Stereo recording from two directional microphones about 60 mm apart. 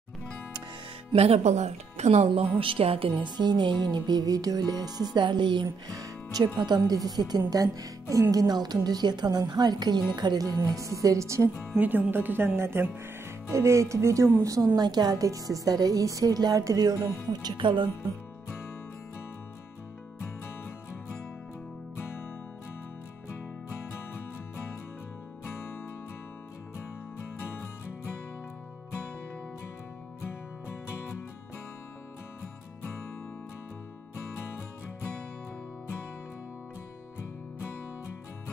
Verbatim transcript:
Merhabalar, kanalıma hoş geldiniz. Yine yeni bir video ile sizlerleyim. Çöp Adam dizi setinden Engin Altundüz Yatan'ın harika yeni karelerini sizler için videomda düzenledim. Evet, videomun sonuna geldik. Sizlere iyi seyirler diliyorum. Hoşça kalın.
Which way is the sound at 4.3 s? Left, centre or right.
Right.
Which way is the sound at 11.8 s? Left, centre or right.
Right.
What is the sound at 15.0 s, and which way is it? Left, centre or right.
Speech, right.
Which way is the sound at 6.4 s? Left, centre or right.
Right.